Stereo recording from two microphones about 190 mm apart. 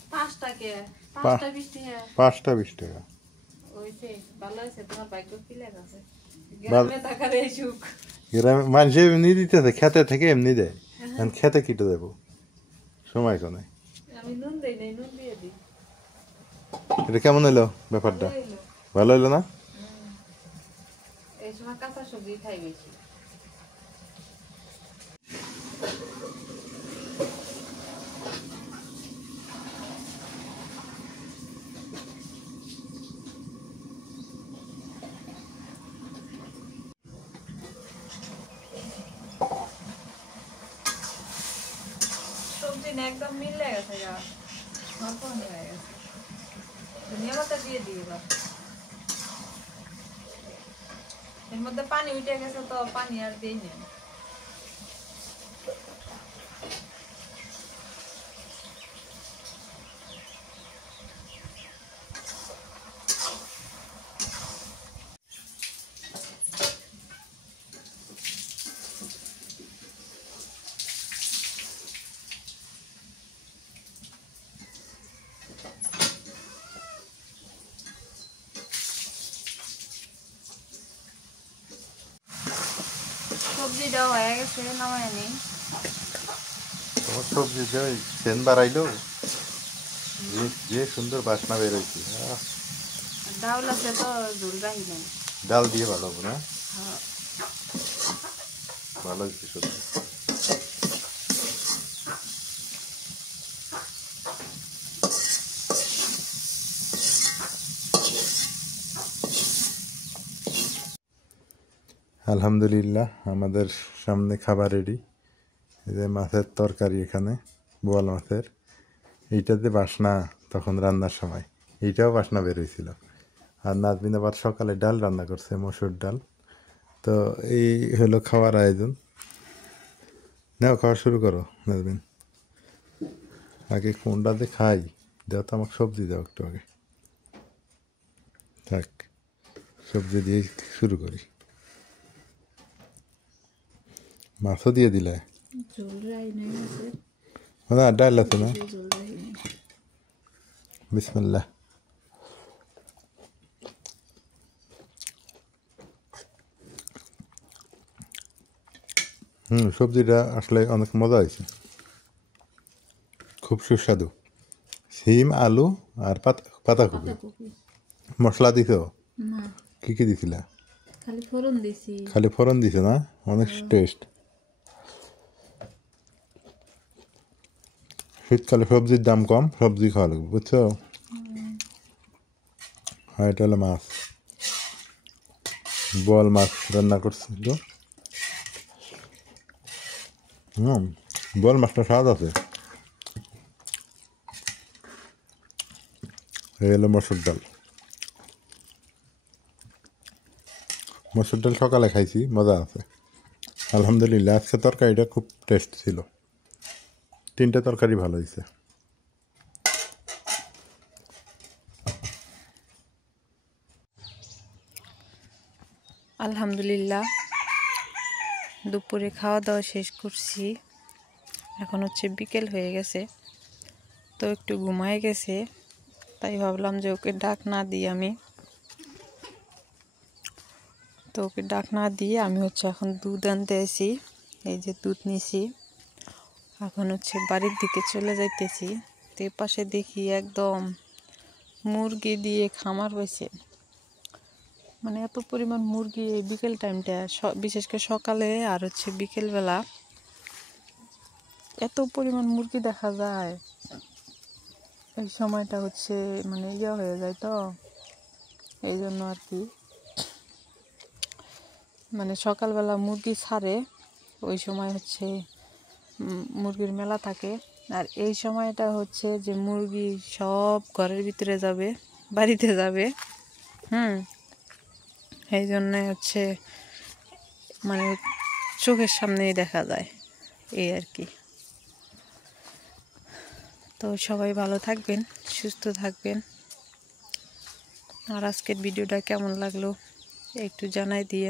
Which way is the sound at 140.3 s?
30° left (ahead or behind).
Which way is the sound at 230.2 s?
15° right (ahead or behind).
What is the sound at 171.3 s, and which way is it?
Speech, 50° right (ahead or behind).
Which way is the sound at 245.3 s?
25° right (ahead or behind).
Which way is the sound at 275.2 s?
5° right (ahead or behind).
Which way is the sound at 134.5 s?
25° left (ahead or behind).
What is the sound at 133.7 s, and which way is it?
Speech, 30° left (ahead or behind).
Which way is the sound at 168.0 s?
15° left (ahead or behind).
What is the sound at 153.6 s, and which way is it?
Biting, 25° left (ahead or behind).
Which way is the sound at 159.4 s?
20° left (ahead or behind).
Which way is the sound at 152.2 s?
15° left (ahead or behind).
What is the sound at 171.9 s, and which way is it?
Speech, 25° left (ahead or behind).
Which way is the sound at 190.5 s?
30° left (ahead or behind).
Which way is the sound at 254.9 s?
20° right (ahead or behind).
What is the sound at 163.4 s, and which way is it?
Speech, 35° left (ahead or behind).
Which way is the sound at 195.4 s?
25° left (ahead or behind).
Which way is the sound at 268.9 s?
25° right (ahead or behind).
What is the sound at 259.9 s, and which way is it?
Bird, 25° right (ahead or behind).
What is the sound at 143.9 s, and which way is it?
Speech, 35° left (ahead or behind).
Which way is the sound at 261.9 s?
20° right (ahead or behind).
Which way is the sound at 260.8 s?
20° right (ahead or behind).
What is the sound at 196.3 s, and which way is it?
Speech, 40° left (ahead or behind).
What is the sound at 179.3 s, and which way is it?
Speech, 25° left (ahead or behind).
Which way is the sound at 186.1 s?
20° left (ahead or behind).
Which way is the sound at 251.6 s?
15° right (ahead or behind).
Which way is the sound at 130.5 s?
40° left (ahead or behind).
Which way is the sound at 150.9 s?
25° left (ahead or behind).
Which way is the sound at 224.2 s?
5° right (ahead or behind).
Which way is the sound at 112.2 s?
20° left (ahead or behind).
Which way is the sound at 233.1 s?
10° right (ahead or behind).